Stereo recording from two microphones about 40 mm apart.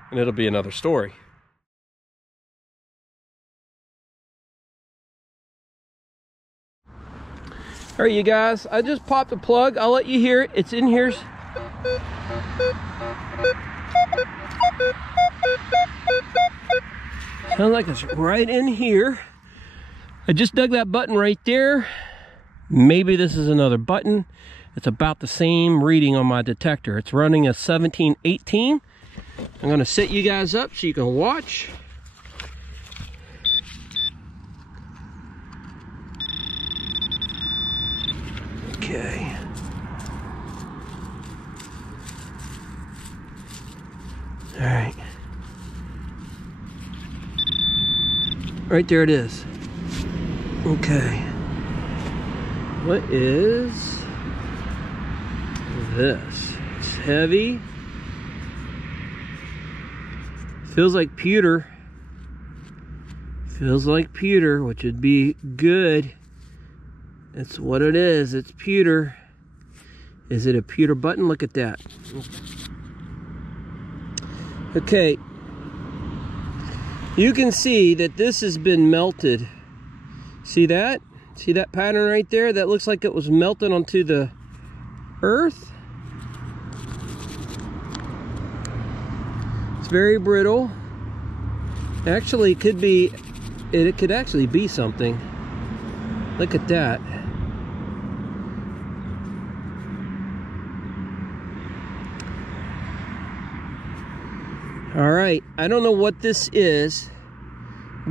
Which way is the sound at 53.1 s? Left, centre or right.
Right.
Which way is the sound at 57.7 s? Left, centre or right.
Centre.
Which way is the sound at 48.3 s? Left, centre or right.
Left.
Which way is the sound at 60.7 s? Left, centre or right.
Right.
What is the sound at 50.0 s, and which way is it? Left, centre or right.
Vehicle, right.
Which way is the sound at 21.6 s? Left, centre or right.
Centre.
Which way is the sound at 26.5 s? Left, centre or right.
Right.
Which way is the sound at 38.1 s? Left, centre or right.
Left.